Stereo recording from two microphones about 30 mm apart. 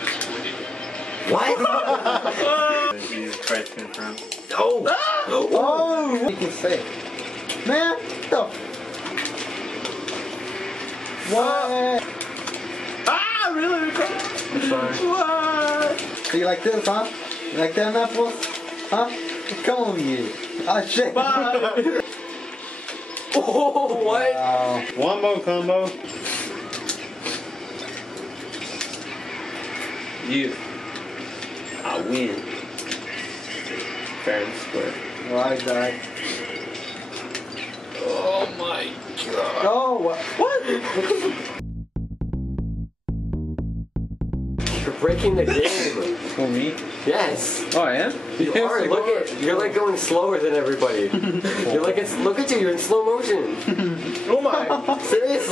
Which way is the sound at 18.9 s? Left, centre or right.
Left.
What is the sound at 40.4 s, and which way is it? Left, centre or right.
Chuckle, left.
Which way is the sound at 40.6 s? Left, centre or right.
Left.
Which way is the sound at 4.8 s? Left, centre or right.
Left.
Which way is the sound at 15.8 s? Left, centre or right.
Left.